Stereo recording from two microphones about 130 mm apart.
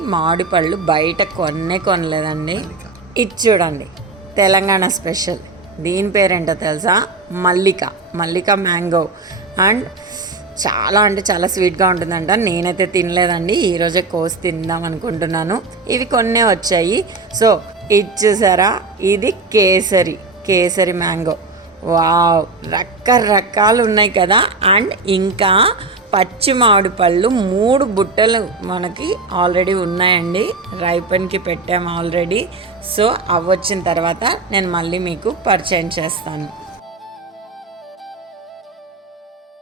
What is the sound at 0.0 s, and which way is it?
A woman's voice, 40° right (ahead or behind).